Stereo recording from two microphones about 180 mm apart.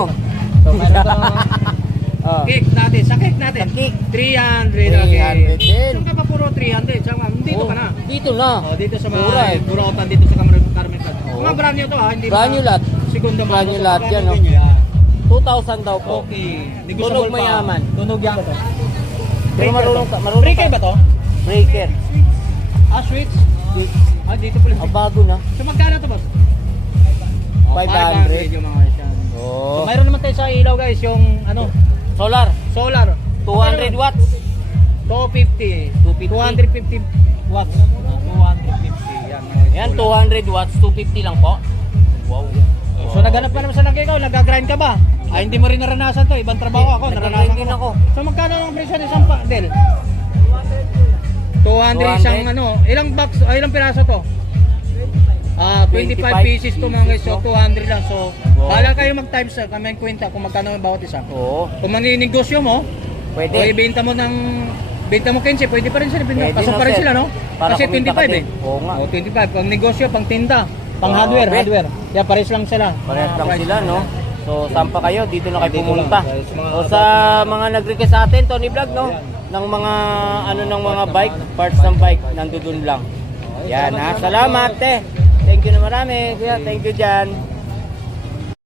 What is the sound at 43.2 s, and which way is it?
A man's voice, 30° left (ahead or behind).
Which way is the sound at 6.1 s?
55° left (ahead or behind).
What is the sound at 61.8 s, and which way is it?
A man's voice, 60° left (ahead or behind).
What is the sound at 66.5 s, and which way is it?
Speech, 60° left (ahead or behind).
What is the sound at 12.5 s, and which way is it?
Speech, 25° left (ahead or behind).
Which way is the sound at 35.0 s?
50° left (ahead or behind).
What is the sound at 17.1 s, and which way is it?
Speech, 35° left (ahead or behind).